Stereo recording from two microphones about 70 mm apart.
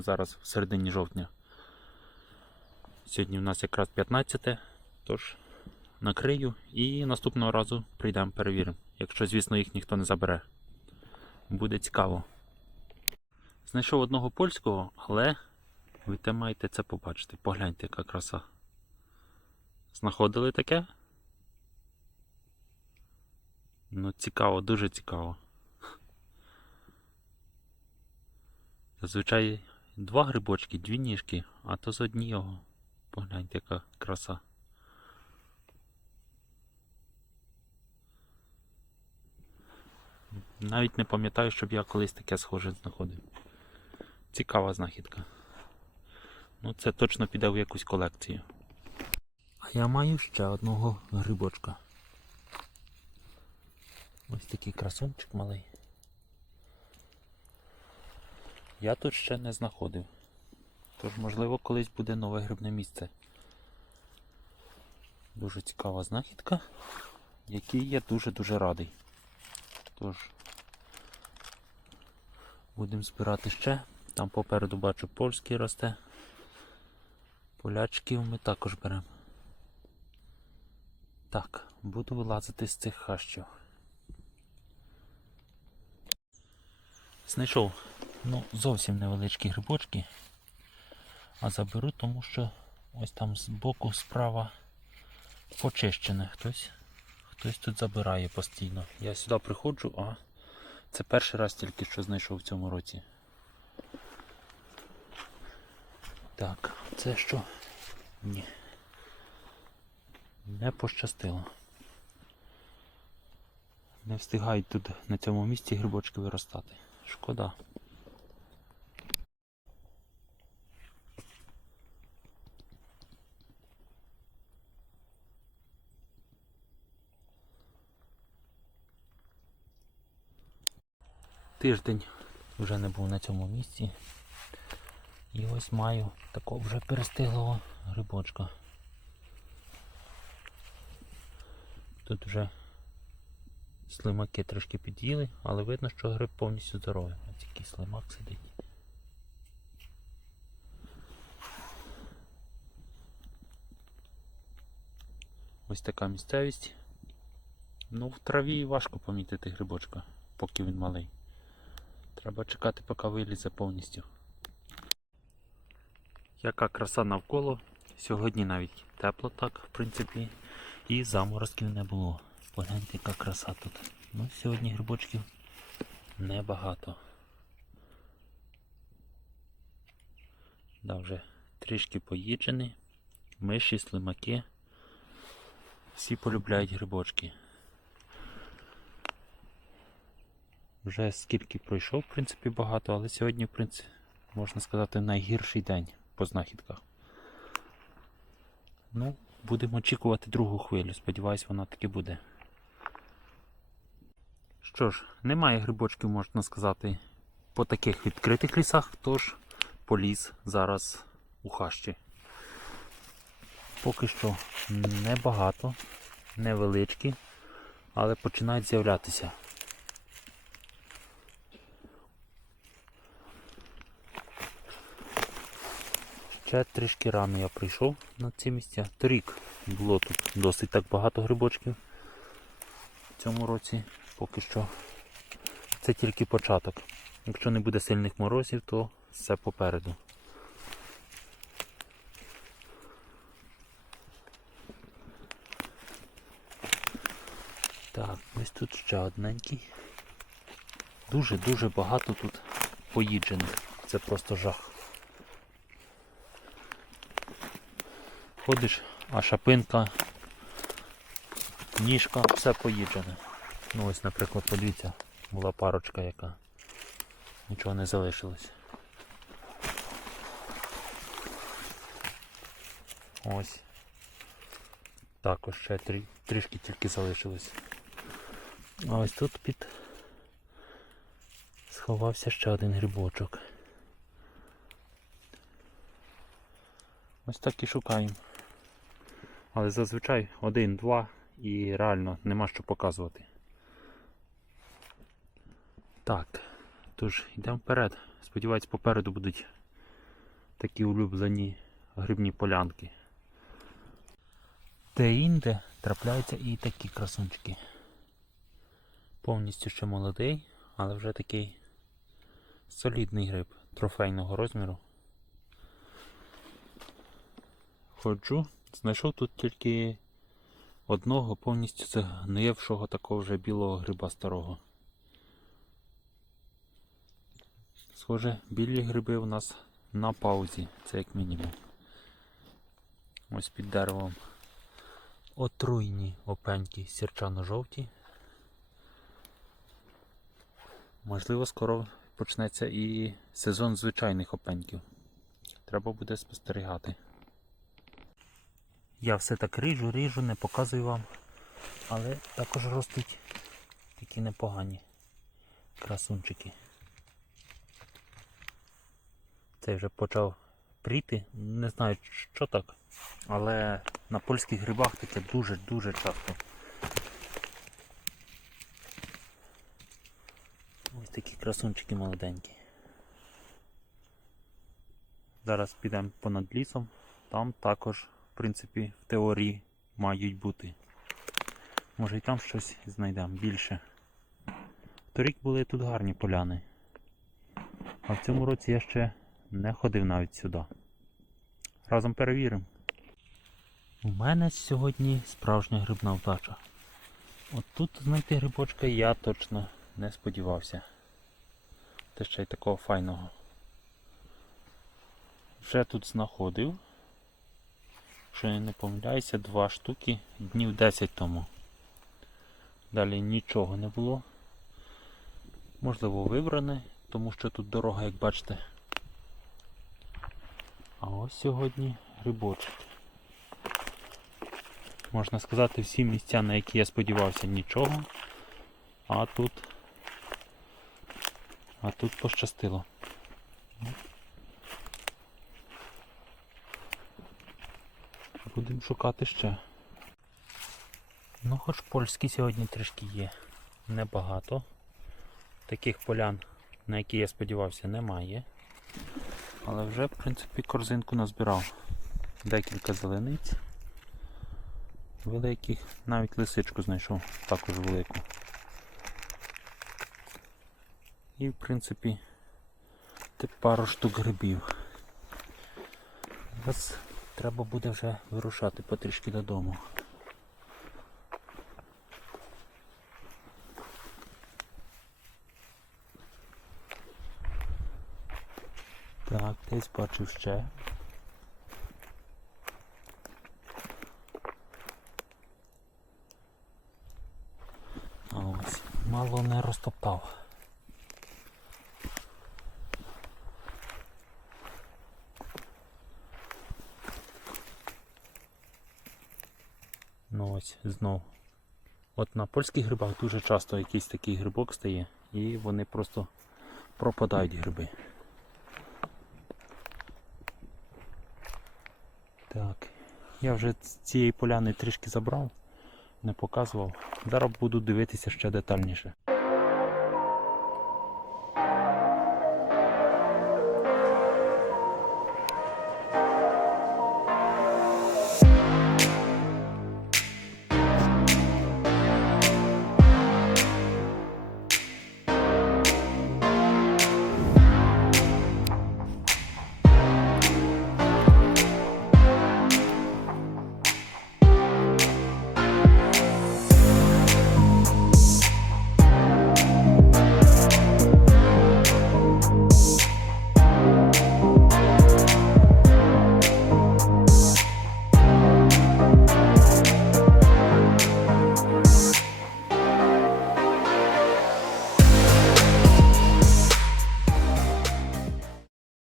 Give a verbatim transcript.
Зараз в середині жовтня. Сьогодні в нас якраз п'ятнадцяте, тож накрию і наступного разу прийдемо, перевіримо. Якщо, звісно, їх ніхто не забере. Буде цікаво. Знайшов одного польського, але ви те маєте це побачити. Погляньте, яка краса. Знаходили таке? Ну, цікаво, дуже цікаво. Зазвичай два грибочки, дві ніжки, а то з однієї. Погляньте, яка краса. Навіть не пам'ятаю, щоб я колись таке схоже знаходив. Цікава знахідка. Ну, це точно піде в якусь колекцію. А я маю ще одного грибочка. Ось такий красунчик малий. Я тут ще не знаходив. Тож, можливо, колись буде нове грибне місце. Дуже цікава знахідка, якій я дуже-дуже радий. Тож, будемо збирати ще. Там попереду бачу польський росте. Полячків ми також беремо. Так, буду вилазити з цих хащів. Знайшов, ну, зовсім невеличкі грибочки. А заберу, тому що ось там збоку справа почищене. Хтось, хтось тут забирає постійно. Я сюди приходжу, а це перший раз тільки що знайшов в цьому році. Так, це що? Ні. Не пощастило. Не встигають тут на цьому місці грибочки виростати. Шкода. Тиждень вже не був на цьому місці. І ось маю такого вже перестиглого грибочка. Тут вже слимаки трошки під'їли, але видно, що гриб повністю здоровий. Ось який слимак сидить. Ось така місцевість. Ну, в траві важко помітити грибочка, поки він малий. Треба чекати, поки вилізе повністю. Яка краса навколо. Сьогодні навіть тепло так, в принципі. І заморозків не було. Погляньте, яка краса тут. Ну, сьогодні грибочків небагато. Да, вже трішки поїджені. Миші, слимаки. Всі полюбляють грибочки. Вже скільки пройшов, в принципі, багато, але сьогодні, в принципі, можна сказати, найгірший день по знахідках. Ну, будемо очікувати другу хвилю. Сподіваюсь, вона таки буде. Що ж, немає грибочків, можна сказати, по таких відкритих лісах, тож поліз зараз у хащі. Поки що небагато, невеличкі, але починають з'являтися. Ще трішки рано я прийшов на ці місця. Торік було тут досить так багато грибочків. В цьому році поки що це тільки початок. Якщо не буде сильних морозів, то все попереду. Так, ось тут ще одненький. Дуже-дуже багато тут поїджених. Це просто жах. Ходиш, а шапинка, ніжка, все поїджене. Ну ось, наприклад, подивіться, була парочка яка. Нічого не залишилось. Ось. Також ще трі, трішки тільки залишилось. А ось тут під сховався ще один грибочок. Ось так і шукаємо. Але зазвичай один-два і реально нема що показувати. Так, тож, йдемо вперед. Сподіваюсь, попереду будуть такі улюблені грибні полянки. Де-інде трапляються і такі красунчики. Повністю ще молодий, але вже такий солідний гриб трофейного розміру. Ходжу, знайшов тут тільки одного повністю загниєвшого такого вже білого гриба старого. Схоже, білі гриби у нас на паузі, це як мінімум. Ось під деревом отруйні опеньки сірчано-жовті. Можливо, скоро почнеться і сезон звичайних опеньків. Треба буде спостерігати. Я все так ріжу, ріжу, не показую вам, але також ростуть такі непогані красунчики. Цей вже почав пріти, не знаю, що так, але на польських грибах таке дуже-дуже часто. Ось такі красунчики молоденькі. Зараз підемо понад лісом, там також, в принципі, в теорії мають бути. Може і там щось знайдемо більше. Торік були тут гарні поляни, а в цьому році я ще не ходив навіть сюди. Разом перевіримо. У мене сьогодні справжня грибна вдача. От тут знайти грибочка я точно не сподівався. Та ще й такого файного. Вже тут знаходив, що я не помиляюся, два штуки днів десять тому. Далі нічого не було. Можливо, вибране, тому що тут дорога, як бачите. А ось сьогодні грибочок. Можна сказати, всі місця, на які я сподівався, нічого. А тут, а тут пощастило. Будемо шукати ще. Ну, хоч польські сьогодні трішки є. Небагато. Таких полян, на які я сподівався, немає. Але вже, в принципі, корзинку назбирав. Декілька зелениць. Великих, навіть лисичку знайшов, також велику. І, в принципі, пару штук грибів. Зараз треба буде вже вирушати потрішки додому. Так, десь бачив ще. А ось, мало не розтоптав. Ну ось, знов. От на польських грибах дуже часто якийсь такий грибок стає і вони просто пропадають, гриби. Так, я вже з цієї поляни трішки забрав, не показував. Зараз буду дивитися ще детальніше.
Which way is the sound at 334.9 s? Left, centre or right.
Left.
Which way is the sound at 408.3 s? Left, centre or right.
Left.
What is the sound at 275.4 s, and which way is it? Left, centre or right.
Speech, left.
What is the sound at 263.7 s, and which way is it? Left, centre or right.
Speech, left.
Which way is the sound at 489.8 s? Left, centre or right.
Left.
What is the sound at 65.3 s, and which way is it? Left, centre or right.
Speech, left.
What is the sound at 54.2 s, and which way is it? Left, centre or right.
Speech, left.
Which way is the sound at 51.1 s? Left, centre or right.
Left.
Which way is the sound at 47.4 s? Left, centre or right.
Left.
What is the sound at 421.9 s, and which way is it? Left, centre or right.
Speech, left.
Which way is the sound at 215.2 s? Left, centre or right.
Left.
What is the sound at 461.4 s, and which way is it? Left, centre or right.
Speech, left.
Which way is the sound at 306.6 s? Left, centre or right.
Left.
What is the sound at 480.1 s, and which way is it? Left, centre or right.
Speech, left.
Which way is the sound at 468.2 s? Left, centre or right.
Left.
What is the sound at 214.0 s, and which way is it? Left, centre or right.
Speech, left.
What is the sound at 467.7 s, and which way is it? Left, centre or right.
Speech, left.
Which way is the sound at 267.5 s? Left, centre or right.
Left.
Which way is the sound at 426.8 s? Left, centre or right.
Left.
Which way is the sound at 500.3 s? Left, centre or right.
Left.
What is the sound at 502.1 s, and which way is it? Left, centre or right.
Speech, left.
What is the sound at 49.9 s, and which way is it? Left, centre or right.
Speech, left.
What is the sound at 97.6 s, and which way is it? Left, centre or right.
Speech, left.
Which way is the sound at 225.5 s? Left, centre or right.
Left.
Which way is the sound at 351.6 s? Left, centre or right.
Centre.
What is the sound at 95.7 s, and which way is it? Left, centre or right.
Speech, left.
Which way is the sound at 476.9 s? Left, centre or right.
Centre.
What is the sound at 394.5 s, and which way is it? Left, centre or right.
Speech, left.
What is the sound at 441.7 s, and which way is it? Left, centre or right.
Speech, left.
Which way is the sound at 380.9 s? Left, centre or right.
Centre.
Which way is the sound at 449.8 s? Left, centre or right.
Left.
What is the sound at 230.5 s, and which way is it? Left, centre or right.
Speech, left.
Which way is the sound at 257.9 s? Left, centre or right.
Left.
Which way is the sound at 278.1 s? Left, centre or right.
Centre.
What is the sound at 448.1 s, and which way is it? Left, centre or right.
Speech, left.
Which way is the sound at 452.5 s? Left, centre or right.
Centre.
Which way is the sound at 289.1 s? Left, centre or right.
Left.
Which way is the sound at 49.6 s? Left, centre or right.
Left.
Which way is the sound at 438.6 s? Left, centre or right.
Left.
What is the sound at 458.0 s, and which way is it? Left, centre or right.
Crumpling, centre.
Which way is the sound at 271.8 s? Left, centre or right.
Left.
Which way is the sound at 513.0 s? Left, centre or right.
Left.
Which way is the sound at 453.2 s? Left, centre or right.
Left.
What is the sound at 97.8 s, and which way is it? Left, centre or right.
Speech, left.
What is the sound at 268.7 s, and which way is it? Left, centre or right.
Run, left.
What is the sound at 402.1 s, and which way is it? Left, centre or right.
Speech, left.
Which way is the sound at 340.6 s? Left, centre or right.
Left.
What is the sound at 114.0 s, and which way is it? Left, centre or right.
Speech, left.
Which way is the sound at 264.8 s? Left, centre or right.
Left.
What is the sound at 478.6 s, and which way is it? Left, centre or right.
Walk, centre.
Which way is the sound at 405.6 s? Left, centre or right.
Left.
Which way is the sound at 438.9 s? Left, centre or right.
Left.